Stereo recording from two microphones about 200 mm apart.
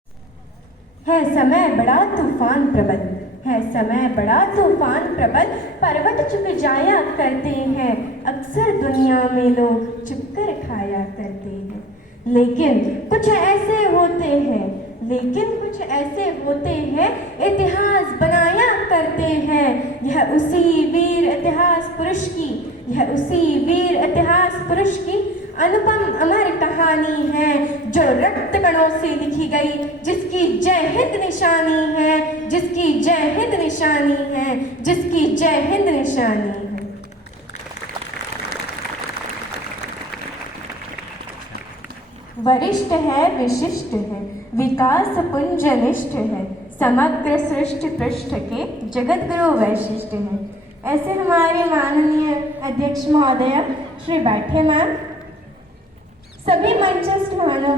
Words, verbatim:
है समय बड़ा तूफान प्रबल, है समय बड़ा तूफान प्रबल, पर्वत चुक जाया करते हैं, अक्सर दुनिया में लोग चुप कर खाया करते हैं। लेकिन कुछ ऐसे होते हैं, लेकिन कुछ ऐसे होते हैं, इतिहास बनाया करते हैं। यह उसी वीर इतिहास पुरुष की, यह उसी वीर इतिहास पुरुष की अनुपम अमर कहानी है, जो रक्त कणों से लिखी गई, जिसकी जय हिंद निशानी है, जिसकी जय हिंद निशानी है, जिसकी जय हिंद निशानी है। वरिष्ठ है, विशिष्ट है, विकास पुंजनिष्ठ है, समग्र सृष्टि पृष्ठ के जगत गुरु वैशिष्ट है। ऐसे हमारे माननीय अध्यक्ष महोदय श्री बैठे मैम, सभी मंचस्थ महानुभाव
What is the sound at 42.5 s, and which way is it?
A woman's voice, 20° left (ahead or behind).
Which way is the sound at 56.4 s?
30° right (ahead or behind).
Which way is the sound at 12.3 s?
40° left (ahead or behind).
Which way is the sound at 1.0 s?
40° left (ahead or behind).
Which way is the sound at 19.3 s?
40° left (ahead or behind).